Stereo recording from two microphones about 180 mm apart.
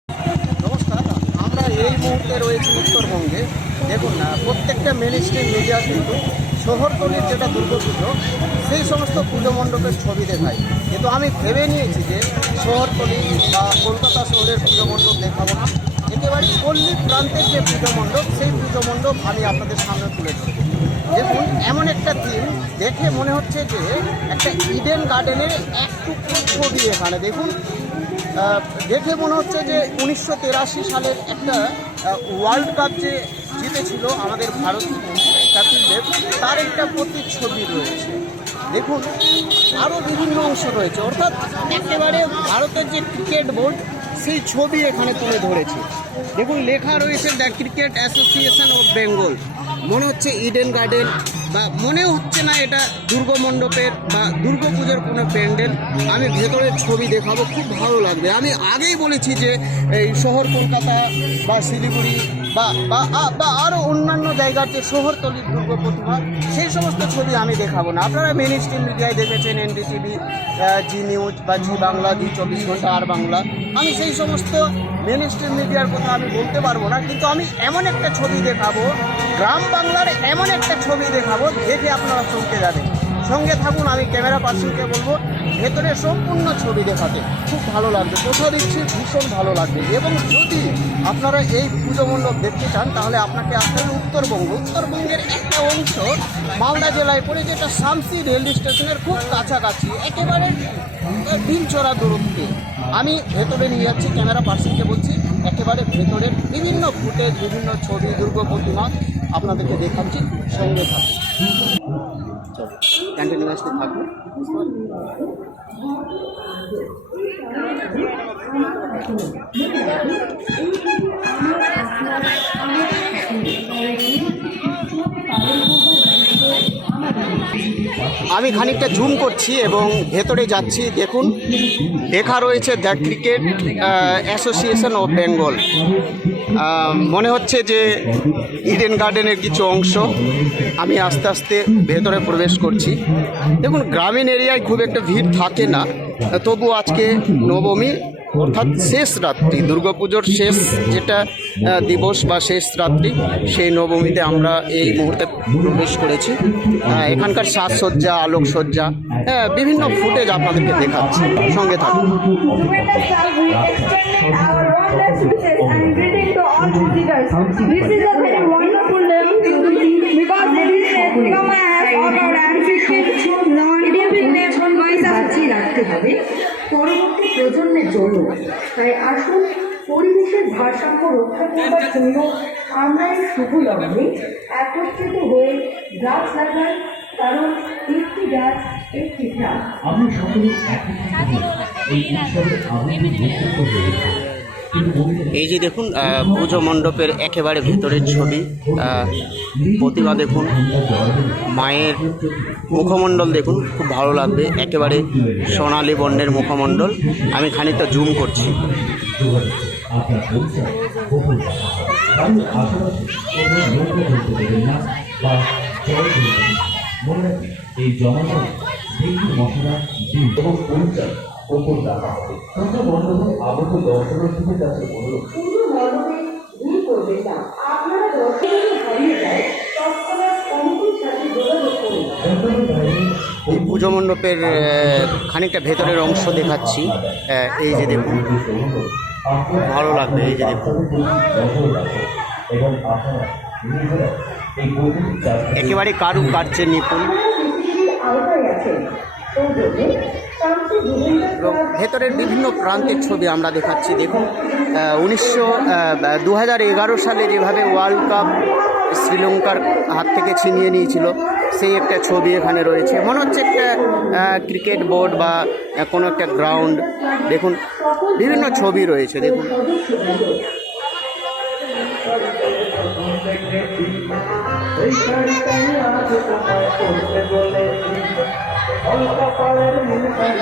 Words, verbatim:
নমস্কার, আমরা এই মুহূর্তে রয়েছি উত্তরবঙ্গে। দেখুন না, প্রত্যেকটা মেন স্ট্রিম মিডিয়া কিন্তু শহরতলির যেটা দুর্গাপুজো সেই সমস্ত পুজো মণ্ডপের ছবি দেখায়, কিন্তু আমি ভেবে নিয়েছি যে শহরতলি বা কলকাতা শহরের পুজো মণ্ডপ দেখাবো না, একেবারে পল্লী প্রান্তের যে পুজো মণ্ডপ সেই পুজো মণ্ডপ আমি আপনাদের সামনে তুলে ধরবো। দেখুন, এমন একটা দিন দেখে মনে হচ্ছে যে একটা ইডেন গার্ডেনের একটু ছবি এখানে। দেখুন, দেখে মনে হচ্ছে যে উনিশশো তেরাশি সালের একটা ওয়ার্ল্ড কাপ যে জিতেছিল আমাদের ভারত ক্যাপ্টেনদের, তার একটা প্রতিচ্ছবি রয়েছে। দেখুন, আরও বিভিন্ন অংশ রয়েছে, অর্থাৎ একেবারে ভারতের যে ক্রিকেট বোর্ড সেই ছবি এখানে তুলে ধরেছে। দেখুন, লেখা রয়েছে the cricket association of Bengal. মনে হচ্ছে ইডেন গার্ডেন, বা মনে হচ্ছে না এটা দুর্গা মণ্ডপের বা দুর্গা পুজোর কোনো প্যান্ডেল। আমি ভেতরের ছবি দেখাবো, খুব ভালো লাগবে। আমি আগেই বলেছি যে এই শহর কলকাতা বা শিলিগুড়ি বা বা আরও অন্যান্য জায়গার যে শহরতলির দুর্গা প্রতিমা সেই সমস্ত ছবি আমি দেখাবো না। আপনারা মেন স্ট্রিম মিডিয়ায় দেখেছেন এনডিটিভি, জি নিউজ বা জি বাংলা, জি চব্বিশ ঘন্টা, আর বাংলা। আমি সেই সমস্ত মেন স্ট্রিম মিডিয়ার কথা আমি বলতে পারবো না, কিন্তু আমি এমন একটা ছবি দেখাবো, গ্রাম বাংলার এমন একটা ছবি দেখাবো, দেখে আপনারা চমকে যাবেন। সঙ্গে থাকুন, আমি ক্যামেরা পার্সনকে বলবো ভেতরে সম্পূর্ণ ছবি দেখাতে, খুব ভালো লাগবে। কোথাও দিচ্ছি ভীষণ ভালো লাগবে। এবং যদি আপনারা এই পুজো মণ্ডপ দেখতে চান তাহলে আপনাকে আসতে হবে উত্তরবঙ্গ। উত্তরবঙ্গের একটা অংশ মালদা জেলায় পড়ে, যেটা শামসি রেল স্টেশনের খুব কাছাকাছি, একেবারে দিনচড়া দূরত্বে। আমি ভেতরে নিয়ে যাচ্ছি, ক্যামেরা পার্সনকে বলছি একেবারে ভেতরের বিভিন্ন ফুটেজ, বিভিন্ন ছবি, দুর্গা প্রতিমা আপনাদেরকে দেখাচ্ছি, সঙ্গে থাকুন। চলো, কন্টিনিউয়াসলি থাকবে। আমি খানিকটা জুম করছি এবং ভেতরে যাচ্ছি। দেখুন, লেখা রয়েছে the cricket association of Bengal. মনে হচ্ছে যে ইডেন গার্ডেনের কিছু অংশ। আমি আস্তে আস্তে ভেতরে প্রবেশ করছি। দেখুন, গ্রামীণ এরিয়ায় খুব একটা ভিড় থাকে না, তবু আজকে নবমী অর্থাৎ শেষ রাত্রি, দুর্গাপুজোর শেষ যেটা দিবস বা শেষ রাত্রি, সেই নবমীতে আমরা এই মুহূর্তে প্রবেশ করেছি। এখানকার সাজসজ্জা, আলোকসজ্জা, হ্যাঁ, বিভিন্ন ফুটেজ আপনাদেরকে দেখাচ্ছি, সঙ্গে থাকুন। পরবর্তী প্রজন্মের জন্য তাই আসুন পরিবেশের ভারসাম্য রক্ষা করবার জন্য আমরা এই শুভ লগ্নে একত্রিত হয়ে গাছ লাগাই, কারণ একটি গাছ একটি প্রাণ। আমরা সকলে এই উৎসবের এই যে দেখুন, পুজো মণ্ডপের একেবারে ভিতরের ছবি, প্রতিমা দেখুন, মায়ের মুখমণ্ডল দেখুন, খুব ভালো লাগবে। একেবারে সোনালী বর্ণের মুখমণ্ডল। আমি খানিকটা জুম করছি। এই জমানো মশলা এবং পরিচয় ওপর দেখা হবে। তথা মণ্ডপে আবদ্ধ দর্শনার্থীদের কাছে অনুরোধ, শুধু মণ্ডপে ভিড় করবেন না, আপনারা দর্শনার্থী হারিয়ে যায় তৎক্ষণাৎ কমিটির সাথে যোগাযোগ করুন। এই পুজো মণ্ডপের খানিকটা ভেতরের অংশ দেখাচ্ছি। এই যে দেখুন, ভালো লাগবে। এই যে দেখুন, একেবারে কারু কার্যে নিপুণ। ভেতরের বিভিন্ন প্রান্তের ছবি আমরা দেখাচ্ছি। দেখুন, উনিশশো দু হাজার এগারো সালে যেভাবে ওয়ার্ল্ড কাপ শ্রীলঙ্কার হাত থেকে ছিনিয়ে নিয়েছিল, সেই একটা ছবি এখানে রয়েছে। মনে হচ্ছে একটা ক্রিকেট বোর্ড বা কোনো একটা গ্রাউন্ড। দেখুন, বিভিন্ন ছবি রয়েছে। দেখুন,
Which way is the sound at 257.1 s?
20° right (ahead or behind).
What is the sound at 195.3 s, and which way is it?
A man's voice, 10° right (ahead or behind).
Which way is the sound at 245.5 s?
10° right (ahead or behind).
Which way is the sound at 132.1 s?
Centre (ahead or behind).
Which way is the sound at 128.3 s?
Centre (ahead or behind).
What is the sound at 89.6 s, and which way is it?
Speech, 20° right (ahead or behind).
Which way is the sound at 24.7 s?
20° right (ahead or behind).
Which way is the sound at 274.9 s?
40° right (ahead or behind).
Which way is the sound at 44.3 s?
45° right (ahead or behind).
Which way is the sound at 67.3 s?
15° right (ahead or behind).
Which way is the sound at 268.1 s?
15° right (ahead or behind).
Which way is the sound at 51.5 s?
70° right (ahead or behind).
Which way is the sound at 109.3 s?
30° right (ahead or behind).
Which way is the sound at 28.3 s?
25° right (ahead or behind).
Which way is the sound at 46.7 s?
65° right (ahead or behind).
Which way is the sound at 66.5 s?
20° right (ahead or behind).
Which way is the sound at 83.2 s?
15° right (ahead or behind).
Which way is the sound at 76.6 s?
15° right (ahead or behind).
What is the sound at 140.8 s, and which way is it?
Speech, 20° right (ahead or behind).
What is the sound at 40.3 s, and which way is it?
Speech, 30° right (ahead or behind).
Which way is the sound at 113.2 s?
50° right (ahead or behind).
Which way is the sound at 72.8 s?
30° right (ahead or behind).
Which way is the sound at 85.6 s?
20° right (ahead or behind).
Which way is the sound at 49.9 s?
55° right (ahead or behind).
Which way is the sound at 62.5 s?
25° right (ahead or behind).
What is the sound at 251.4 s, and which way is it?
Speech, 20° right (ahead or behind).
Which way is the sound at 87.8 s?
25° right (ahead or behind).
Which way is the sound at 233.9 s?
20° right (ahead or behind).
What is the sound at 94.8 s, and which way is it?
Speech, 25° right (ahead or behind).